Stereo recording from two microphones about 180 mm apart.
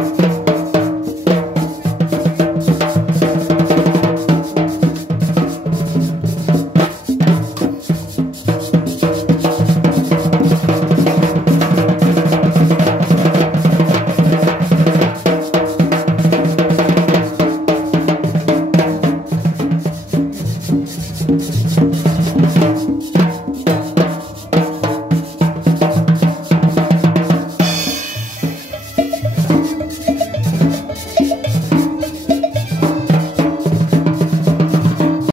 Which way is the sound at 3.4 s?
40° right (ahead or behind).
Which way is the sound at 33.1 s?
45° right (ahead or behind).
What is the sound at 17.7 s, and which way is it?
Drum, 40° right (ahead or behind).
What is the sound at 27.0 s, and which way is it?
Drum kit, 40° right (ahead or behind).